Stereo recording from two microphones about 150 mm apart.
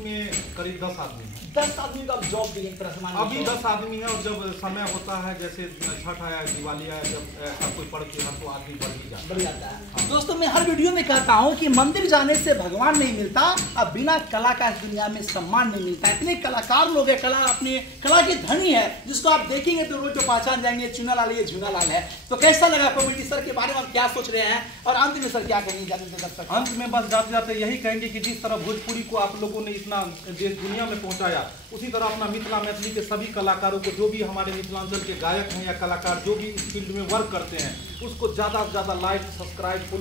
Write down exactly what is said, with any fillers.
में करीब दस आदमी दस आदमी का जॉब भी एक तरह से अभी दस आदमी है। और जब समय होता है जैसे छठ आया, दिवाली आया, जब ऐसा कोई पर्व त्योहार तो आदमी बढ़ भी जाता बढ़ जाता है। हाँ। दोस्तों मैं हर वीडियो में कहता हूँ कि मंदिर जाने से भगवान नहीं मिलता, अब बिना कला का इस दुनिया में सम्मान नहीं मिलता। इतने कलाकार लोग हैं, कला अपने कला की धनी है, जिसको आप देखेंगे तो रोज तो पहचान जाएंगे चुना लाल ये झुना लाल है। तो कैसा लगा कॉमेडी सर के बारे में आप क्या सोच रहे हैं, और अंत में सर क्या कहेंगे? अंत में बस जाते जाते यही कहेंगे कि जिस तरह भोजपुरी को आप लोगों ने इतना देश दुनिया में पहुंचाया, उसी तरह अपना मिथिला मैथिली के सभी कलाकारों को, जो भी हमारे मिथिलांचल के गायक हैं या कलाकार जो भी इस फील्ड में वर्क करते हैं, उसको ज़्यादा से ज़्यादा लाइक, सब्सक्राइब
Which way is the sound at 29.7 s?
20° left (ahead or behind).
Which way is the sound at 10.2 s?
40° left (ahead or behind).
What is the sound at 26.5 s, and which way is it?
Speech, 15° left (ahead or behind).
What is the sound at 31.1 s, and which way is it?
Speech, 20° left (ahead or behind).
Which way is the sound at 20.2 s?
30° left (ahead or behind).